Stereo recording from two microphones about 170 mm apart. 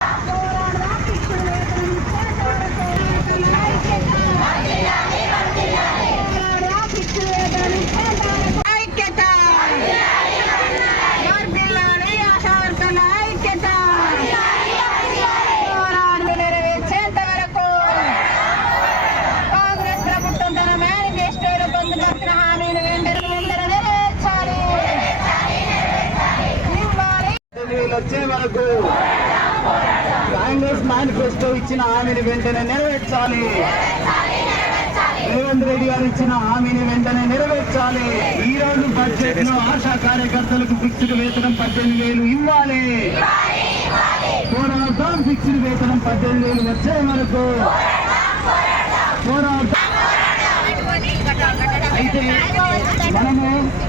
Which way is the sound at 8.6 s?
60° left (ahead or behind).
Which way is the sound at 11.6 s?
80° left.